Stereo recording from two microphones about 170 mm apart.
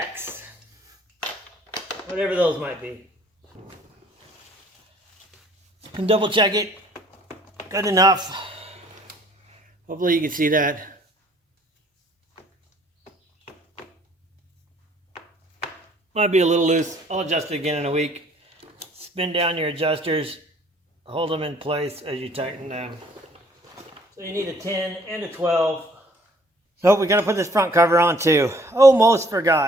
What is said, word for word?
X. Whatever those might be. And double check it. Good enough. Hopefully you can see that. Might be a little loose. I'll adjust it again in a week. Spin down your adjusters. Hold them in place as you tighten them. So you need a ten and a twelve. So we got to put this front cover on too. Almost forgot.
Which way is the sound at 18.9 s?
35° right (ahead or behind).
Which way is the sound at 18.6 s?
35° right (ahead or behind).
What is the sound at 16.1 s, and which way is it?
Speech, 40° right (ahead or behind).